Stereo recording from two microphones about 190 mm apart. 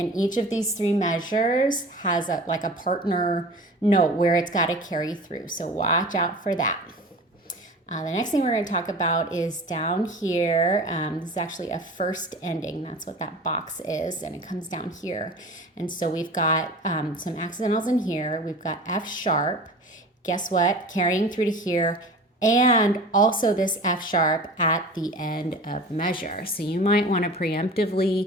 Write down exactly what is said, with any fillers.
And each of these three measures has a, like a partner note where it's got to carry through. So watch out for that. Uh, the next thing we're going to talk about is down here. Um, this is actually a first ending. That's what that box is, and it comes down here. And so we've got um, some accidentals in here. We've got F sharp. Guess what? Carrying through to here, and also this F sharp at the end of the measure. So you might want to preemptively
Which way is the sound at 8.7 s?
20° left (ahead or behind).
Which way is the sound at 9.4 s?
20° left (ahead or behind).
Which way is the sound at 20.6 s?
20° left (ahead or behind).